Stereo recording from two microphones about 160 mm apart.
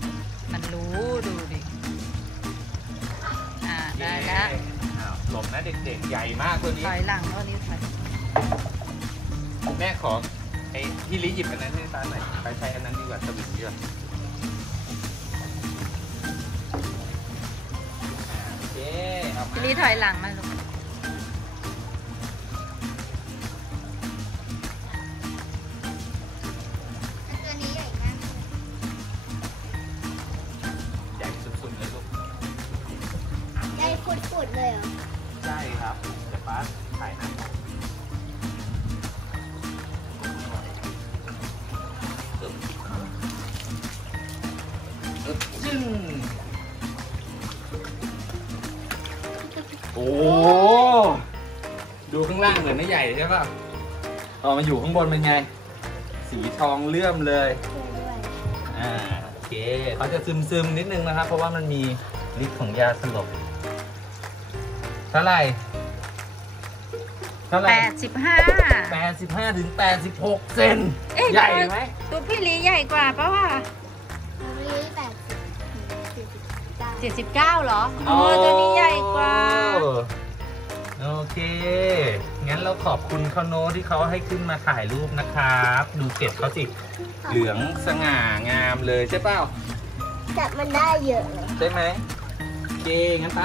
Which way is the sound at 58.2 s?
Centre (ahead or behind).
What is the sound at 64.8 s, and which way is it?
Music, 5° left (ahead or behind).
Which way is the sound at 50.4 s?
10° left (ahead or behind).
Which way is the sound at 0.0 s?
Centre (ahead or behind).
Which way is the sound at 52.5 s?
60° left (ahead or behind).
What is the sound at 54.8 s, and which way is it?
Speech, 25° left (ahead or behind).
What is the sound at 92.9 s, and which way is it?
Speech, 20° left (ahead or behind).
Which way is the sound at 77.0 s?
5° left (ahead or behind).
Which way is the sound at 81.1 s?
5° left (ahead or behind).